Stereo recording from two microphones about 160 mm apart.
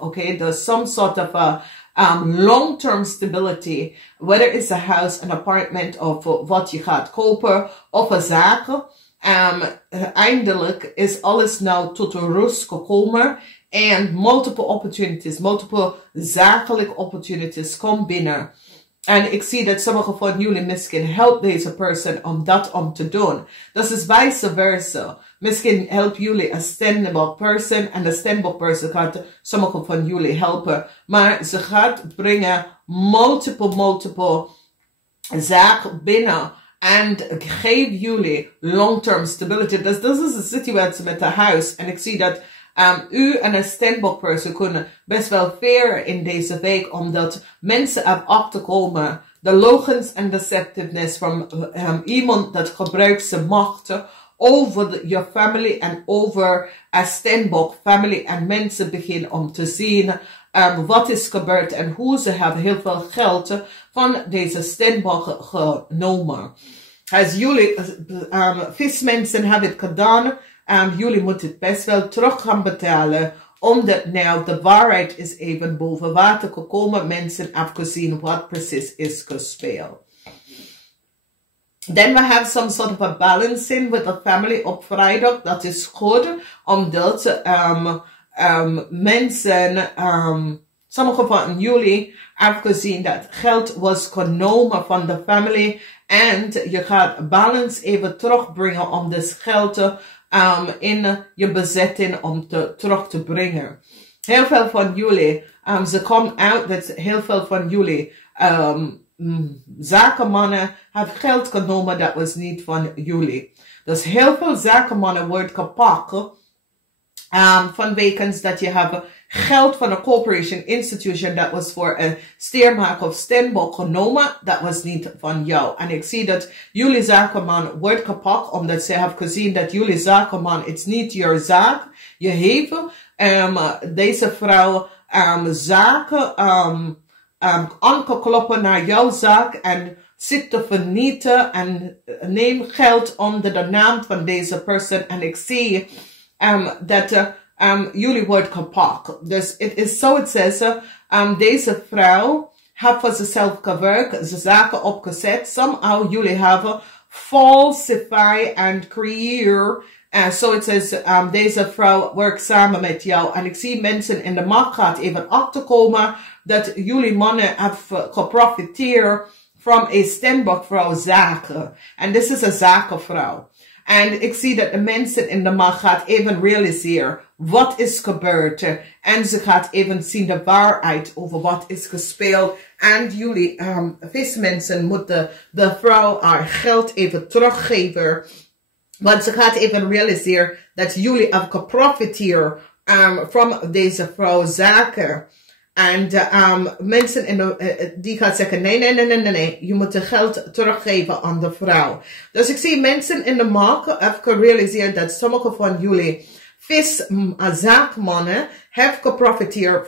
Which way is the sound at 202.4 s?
60° left (ahead or behind).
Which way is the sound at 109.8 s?
45° left (ahead or behind).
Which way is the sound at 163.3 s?
45° left (ahead or behind).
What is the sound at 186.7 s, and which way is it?
Speech, 60° left (ahead or behind).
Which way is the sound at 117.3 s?
45° left (ahead or behind).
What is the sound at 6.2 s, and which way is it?
Speech, 35° left (ahead or behind).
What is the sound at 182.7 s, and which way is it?
Speech, 90° left.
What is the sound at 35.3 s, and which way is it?
Speech, 40° left (ahead or behind).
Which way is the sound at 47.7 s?
40° left (ahead or behind).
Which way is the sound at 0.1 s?
40° left (ahead or behind).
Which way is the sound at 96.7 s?
45° left (ahead or behind).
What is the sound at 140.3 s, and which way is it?
Speech, 45° left (ahead or behind).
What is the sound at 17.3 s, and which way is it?
Speech, 40° left (ahead or behind).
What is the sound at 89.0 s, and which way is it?
Speech, 45° left (ahead or behind).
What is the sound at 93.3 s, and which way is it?
Speech, 45° left (ahead or behind).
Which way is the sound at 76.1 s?
45° left (ahead or behind).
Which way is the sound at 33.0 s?
40° left (ahead or behind).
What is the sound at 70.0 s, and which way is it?
Speech, 45° left (ahead or behind).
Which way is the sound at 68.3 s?
50° left (ahead or behind).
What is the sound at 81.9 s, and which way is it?
Speech, 45° left (ahead or behind).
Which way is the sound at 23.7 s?
40° left (ahead or behind).